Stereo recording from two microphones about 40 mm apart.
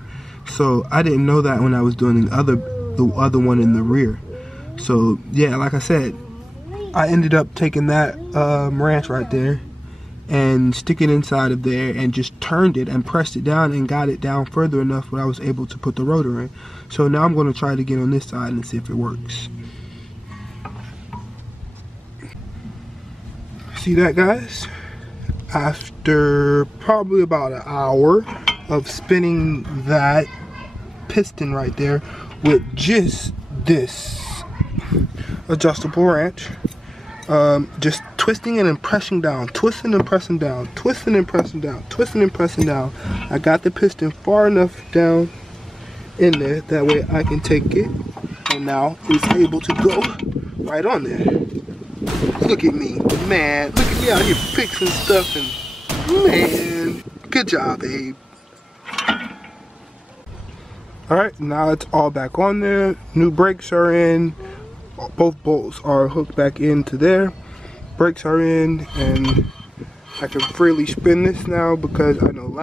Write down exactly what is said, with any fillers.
So I didn't know that when I was doing the other, the other one in the rear. So yeah, like I said, I ended up taking that um, wrench right there and stick it inside of there and just turned it and pressed it down and got it down further enough where I was able to put the rotor in. So now I'm going to try to get on this side and see if it works. See that, guys? After probably about an hour of spinning that piston right there with just this adjustable wrench, um, just twisting it and pressing down, twisting and pressing down, twisting and pressing down, twisting and pressing down. I got the piston far enough down in there that way I can take it, and now it's able to go right on there. Look at me, man. Look at me out here fixing stuff, and man, good job, babe. Alright, now it's all back on there. New brakes are in. Both bolts are hooked back into there. Brakes are in, and I can freely spin this now because I know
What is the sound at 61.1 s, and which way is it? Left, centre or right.
Speech, centre.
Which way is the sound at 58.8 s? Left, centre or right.
Centre.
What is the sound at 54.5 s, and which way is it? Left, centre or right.
Speech, centre.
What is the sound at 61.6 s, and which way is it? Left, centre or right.
Speech, centre.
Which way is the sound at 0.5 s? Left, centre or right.
Centre.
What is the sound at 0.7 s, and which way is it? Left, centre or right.
A man's voice, centre.